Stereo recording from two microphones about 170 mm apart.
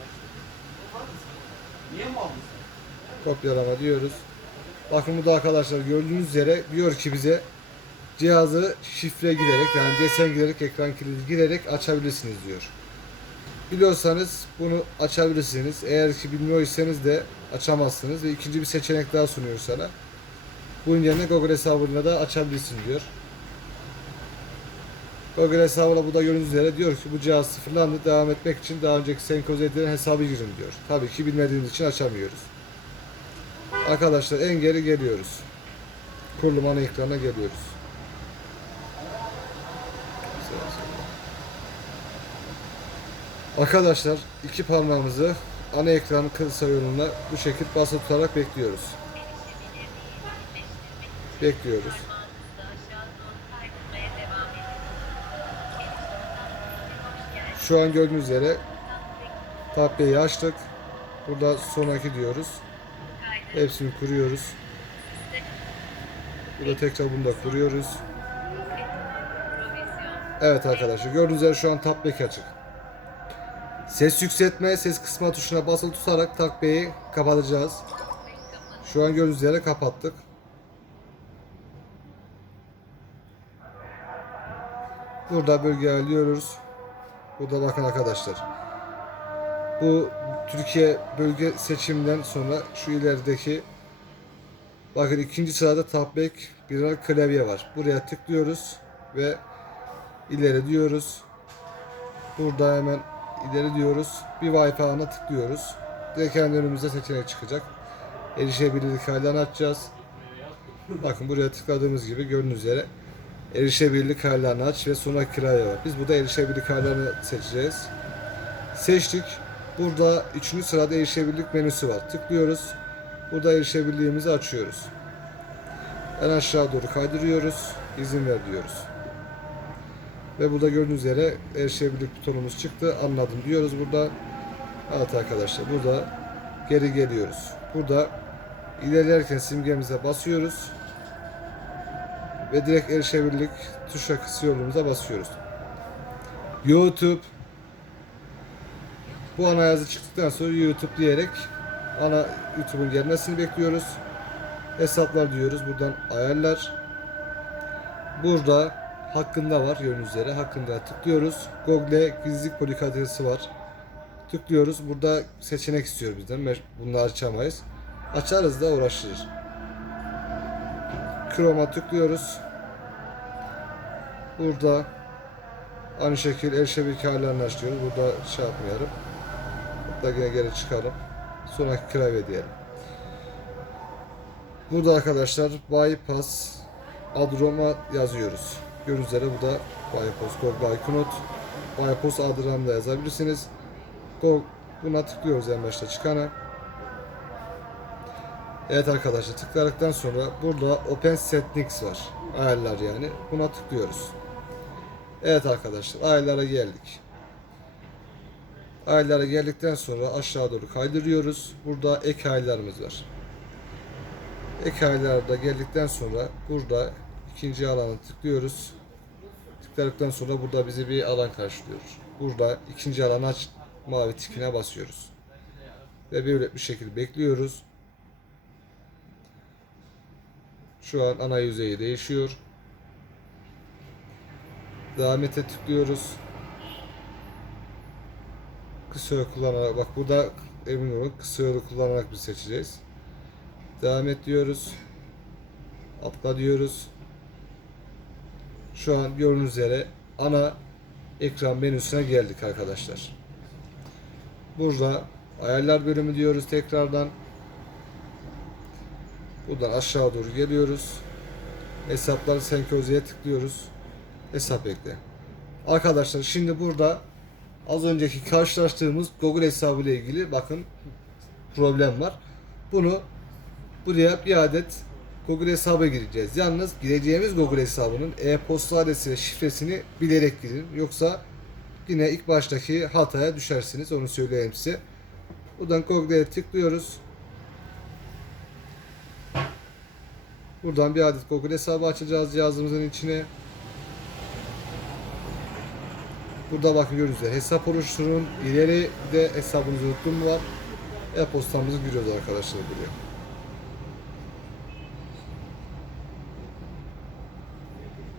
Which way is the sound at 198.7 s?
70° left (ahead or behind).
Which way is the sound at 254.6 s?
75° left (ahead or behind).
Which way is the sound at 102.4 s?
75° left (ahead or behind).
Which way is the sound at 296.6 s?
70° left (ahead or behind).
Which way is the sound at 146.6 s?
70° left (ahead or behind).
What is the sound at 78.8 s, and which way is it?
Speech, 70° left (ahead or behind).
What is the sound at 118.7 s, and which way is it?
Speech, 75° left (ahead or behind).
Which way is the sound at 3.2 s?
70° left (ahead or behind).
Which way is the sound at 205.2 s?
70° left (ahead or behind).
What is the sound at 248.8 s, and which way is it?
A man's voice, 75° left (ahead or behind).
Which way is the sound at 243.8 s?
70° left (ahead or behind).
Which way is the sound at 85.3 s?
75° left (ahead or behind).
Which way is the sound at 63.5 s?
70° left (ahead or behind).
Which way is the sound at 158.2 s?
75° left (ahead or behind).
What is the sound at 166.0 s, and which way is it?
Speech, 70° left (ahead or behind).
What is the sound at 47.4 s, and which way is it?
Speech, 70° left (ahead or behind).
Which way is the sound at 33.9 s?
70° left (ahead or behind).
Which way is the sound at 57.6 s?
70° left (ahead or behind).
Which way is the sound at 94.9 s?
75° left (ahead or behind).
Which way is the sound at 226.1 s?
70° left (ahead or behind).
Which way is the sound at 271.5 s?
75° left (ahead or behind).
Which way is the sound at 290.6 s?
70° left (ahead or behind).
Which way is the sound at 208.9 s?
75° left (ahead or behind).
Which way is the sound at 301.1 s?
70° left (ahead or behind).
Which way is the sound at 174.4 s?
70° left (ahead or behind).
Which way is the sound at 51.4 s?
70° left (ahead or behind).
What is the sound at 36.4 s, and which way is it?
A man's voice, 70° left (ahead or behind).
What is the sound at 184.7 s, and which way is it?
Speech, 75° left (ahead or behind).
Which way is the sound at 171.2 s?
70° left (ahead or behind).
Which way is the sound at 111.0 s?
75° left (ahead or behind).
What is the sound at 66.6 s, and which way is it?
Speech, 70° left (ahead or behind).